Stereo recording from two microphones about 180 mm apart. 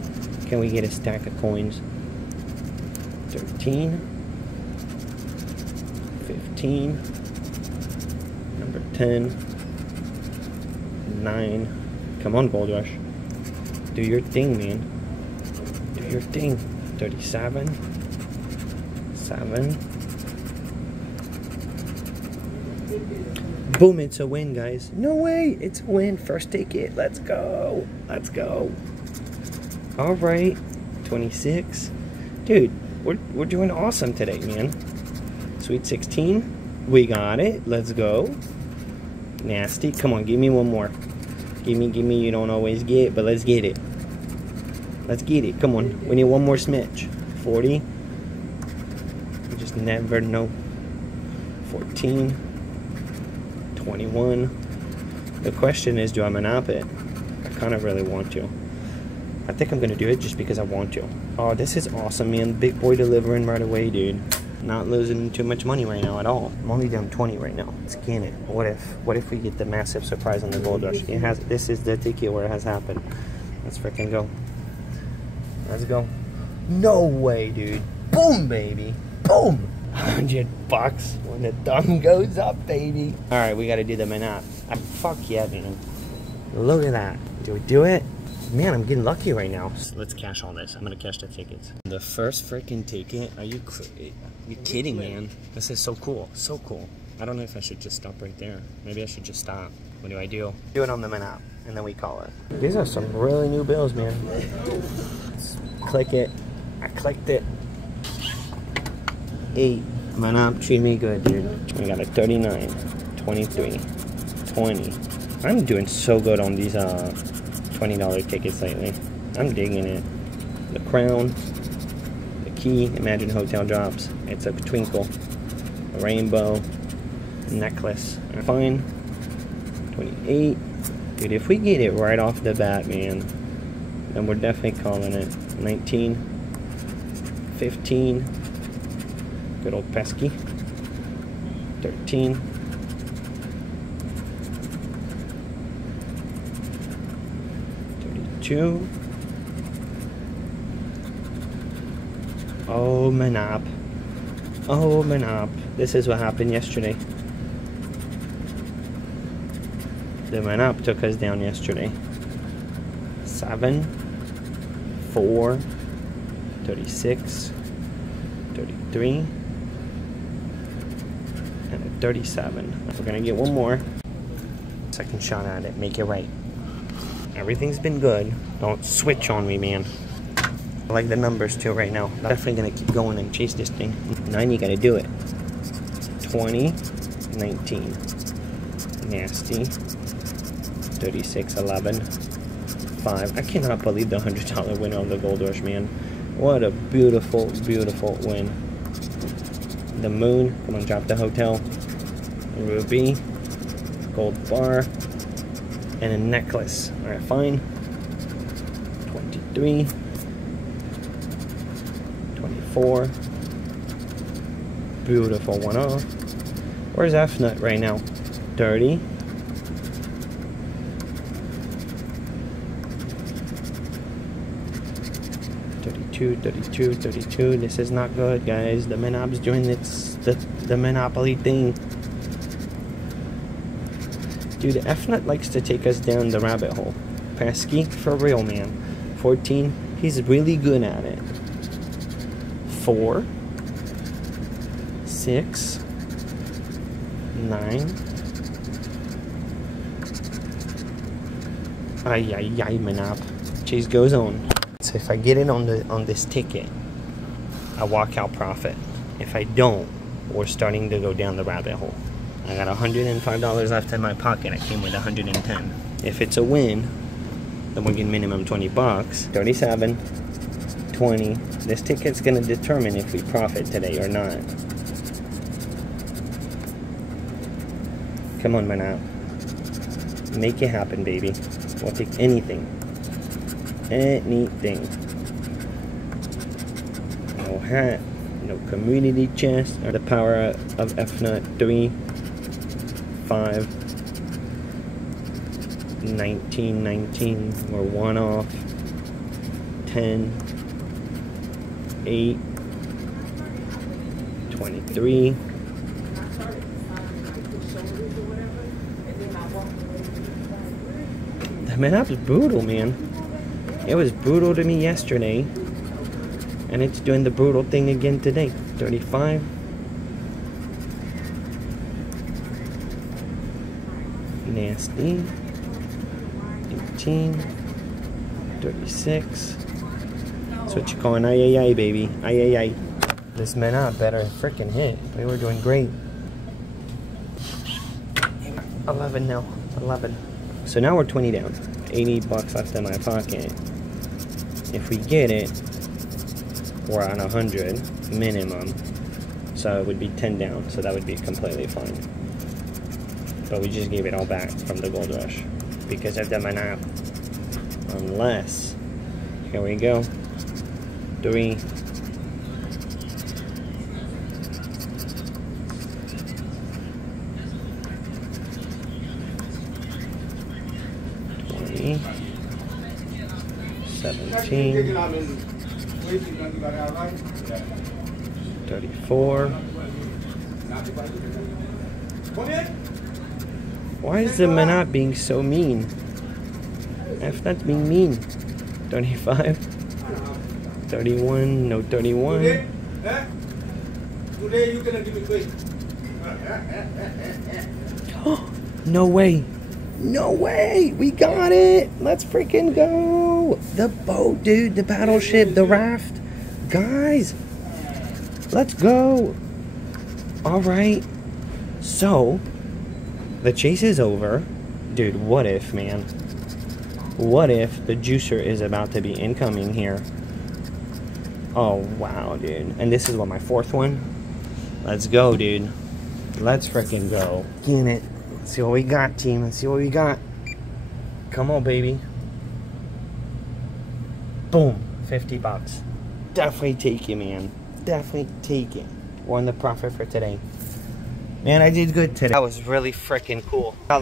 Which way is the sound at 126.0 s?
Centre (ahead or behind).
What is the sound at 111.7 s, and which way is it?
Speech, centre (ahead or behind).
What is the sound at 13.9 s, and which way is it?
Speech, centre (ahead or behind).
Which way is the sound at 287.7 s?
65° left (ahead or behind).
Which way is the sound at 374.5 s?
Centre (ahead or behind).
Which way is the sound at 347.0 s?
Centre (ahead or behind).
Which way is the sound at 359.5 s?
Centre (ahead or behind).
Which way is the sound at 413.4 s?
5° left (ahead or behind).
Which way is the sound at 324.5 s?
Centre (ahead or behind).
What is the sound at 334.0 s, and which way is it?
Speech, 20° left (ahead or behind).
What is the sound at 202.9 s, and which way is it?
Speech, 5° left (ahead or behind).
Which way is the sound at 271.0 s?
5° left (ahead or behind).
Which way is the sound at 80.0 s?
10° right (ahead or behind).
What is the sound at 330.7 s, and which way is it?
Speech, centre (ahead or behind).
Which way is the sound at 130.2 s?
Centre (ahead or behind).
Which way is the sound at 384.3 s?
5° left (ahead or behind).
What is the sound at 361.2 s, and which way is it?
Speech, centre (ahead or behind).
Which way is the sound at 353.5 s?
Centre (ahead or behind).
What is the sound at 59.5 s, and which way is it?
Speech, centre (ahead or behind).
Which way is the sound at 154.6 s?
Centre (ahead or behind).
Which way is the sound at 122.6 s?
Centre (ahead or behind).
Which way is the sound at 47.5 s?
5° left (ahead or behind).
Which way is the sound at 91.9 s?
30° left (ahead or behind).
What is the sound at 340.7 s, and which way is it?
Speech, 5° left (ahead or behind).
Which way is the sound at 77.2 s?
10° left (ahead or behind).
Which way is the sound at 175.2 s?
15° right (ahead or behind).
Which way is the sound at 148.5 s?
5° right (ahead or behind).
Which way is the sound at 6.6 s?
Centre (ahead or behind).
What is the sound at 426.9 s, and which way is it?
Speech, 30° left (ahead or behind).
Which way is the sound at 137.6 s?
Centre (ahead or behind).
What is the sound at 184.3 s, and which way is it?
Speech, centre (ahead or behind).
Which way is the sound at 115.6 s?
5° left (ahead or behind).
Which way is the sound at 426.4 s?
20° left (ahead or behind).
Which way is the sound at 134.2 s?
Centre (ahead or behind).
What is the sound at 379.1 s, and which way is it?
Speech, centre (ahead or behind).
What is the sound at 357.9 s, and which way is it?
Speech, centre (ahead or behind).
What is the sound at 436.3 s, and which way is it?
Speech, 5° right (ahead or behind).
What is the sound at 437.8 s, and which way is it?
Speech, 15° right (ahead or behind).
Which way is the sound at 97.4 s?
10° right (ahead or behind).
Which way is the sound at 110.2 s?
30° left (ahead or behind).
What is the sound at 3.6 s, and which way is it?
Speech, centre (ahead or behind).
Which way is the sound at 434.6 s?
10° left (ahead or behind).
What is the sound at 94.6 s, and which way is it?
Speech, 10° right (ahead or behind).